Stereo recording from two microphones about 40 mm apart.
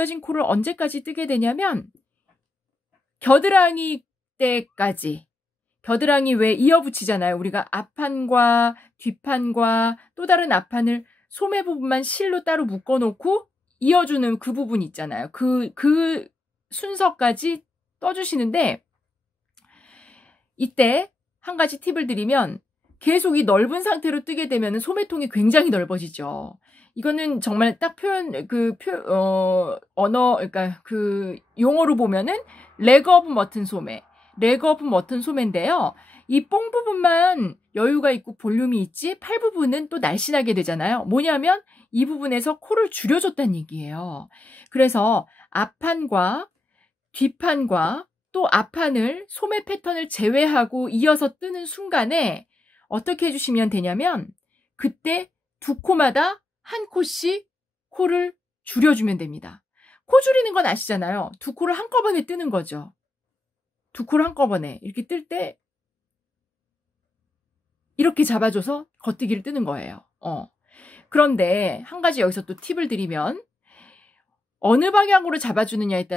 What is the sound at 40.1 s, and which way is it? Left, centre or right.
A woman's voice, left.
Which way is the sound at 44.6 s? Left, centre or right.
Left.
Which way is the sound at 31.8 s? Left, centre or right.
Left.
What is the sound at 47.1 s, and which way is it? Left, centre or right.
A woman's voice, left.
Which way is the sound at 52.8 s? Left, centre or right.
Left.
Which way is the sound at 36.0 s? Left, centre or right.
Left.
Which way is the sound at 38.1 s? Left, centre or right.
Left.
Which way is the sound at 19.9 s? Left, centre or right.
Left.